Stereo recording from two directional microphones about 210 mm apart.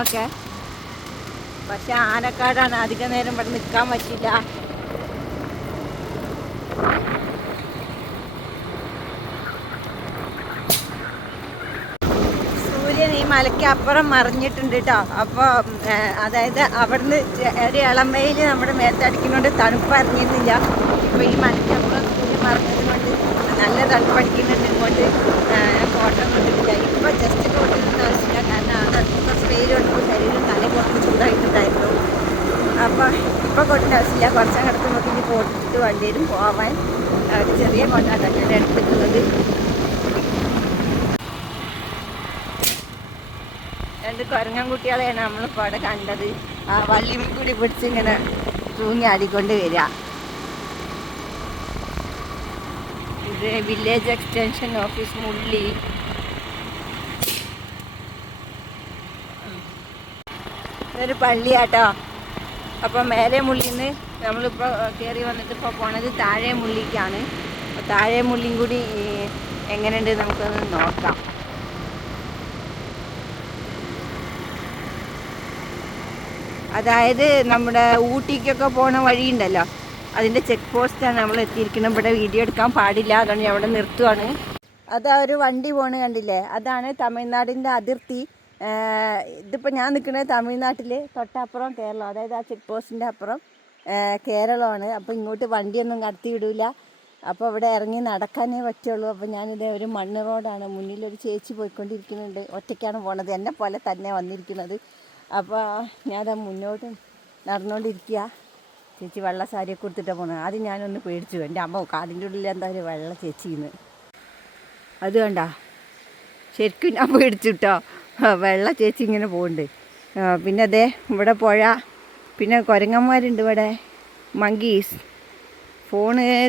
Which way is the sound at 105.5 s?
25° left (ahead or behind).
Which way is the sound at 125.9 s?
10° right (ahead or behind).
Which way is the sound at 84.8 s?
15° left (ahead or behind).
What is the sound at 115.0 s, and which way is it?
Speech, 5° right (ahead or behind).